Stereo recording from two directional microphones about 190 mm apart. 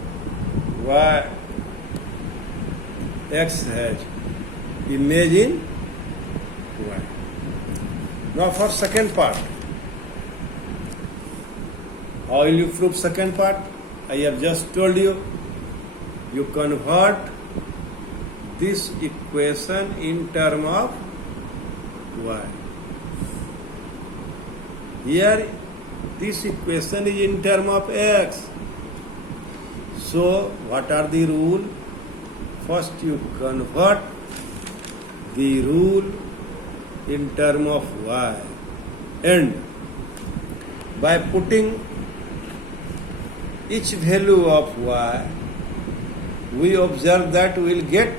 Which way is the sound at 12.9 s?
55° right (ahead or behind).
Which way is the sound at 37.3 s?
50° right (ahead or behind).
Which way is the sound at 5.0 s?
60° right (ahead or behind).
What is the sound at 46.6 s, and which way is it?
A man's voice, 60° right (ahead or behind).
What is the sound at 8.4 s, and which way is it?
Speech, 65° right (ahead or behind).